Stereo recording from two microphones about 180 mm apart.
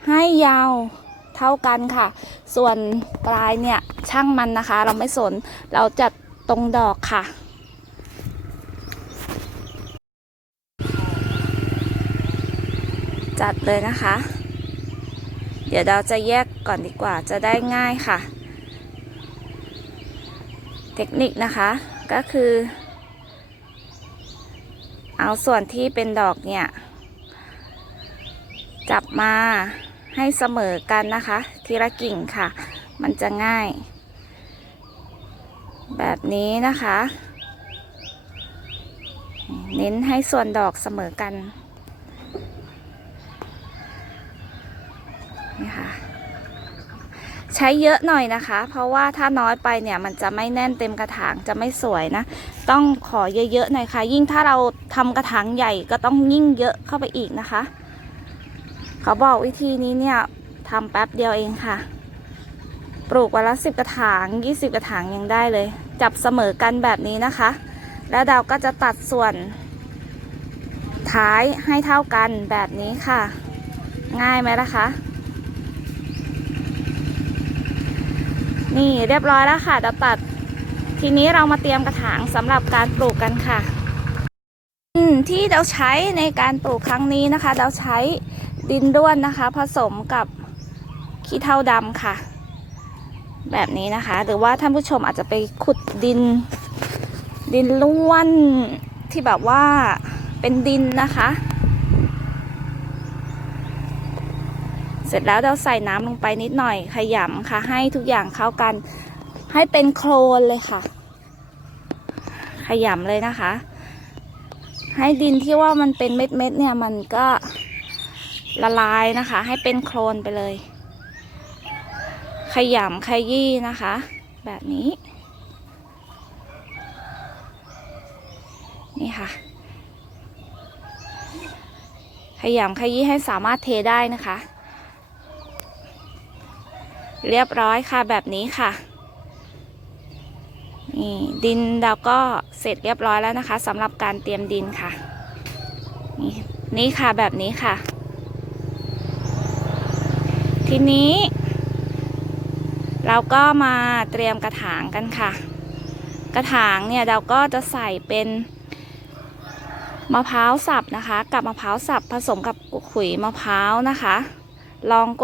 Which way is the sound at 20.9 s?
10° right (ahead or behind).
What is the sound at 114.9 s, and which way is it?
A woman's voice, 10° right (ahead or behind).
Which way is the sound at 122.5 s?
Centre (ahead or behind).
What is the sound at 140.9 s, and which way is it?
A woman's voice, centre (ahead or behind).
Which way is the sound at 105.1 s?
Centre (ahead or behind).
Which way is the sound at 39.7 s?
5° right (ahead or behind).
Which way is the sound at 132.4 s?
Centre (ahead or behind).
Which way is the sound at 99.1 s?
Centre (ahead or behind).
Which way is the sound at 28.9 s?
5° right (ahead or behind).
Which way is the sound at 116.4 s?
15° left (ahead or behind).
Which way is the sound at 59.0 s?
10° right (ahead or behind).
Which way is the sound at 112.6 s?
10° right (ahead or behind).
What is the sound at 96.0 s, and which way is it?
A woman's voice, centre (ahead or behind).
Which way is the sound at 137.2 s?
Centre (ahead or behind).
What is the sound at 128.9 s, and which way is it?
A woman's voice, centre (ahead or behind).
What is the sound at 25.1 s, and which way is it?
Speech, 5° right (ahead or behind).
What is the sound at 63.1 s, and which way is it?
A woman's voice, 10° right (ahead or behind).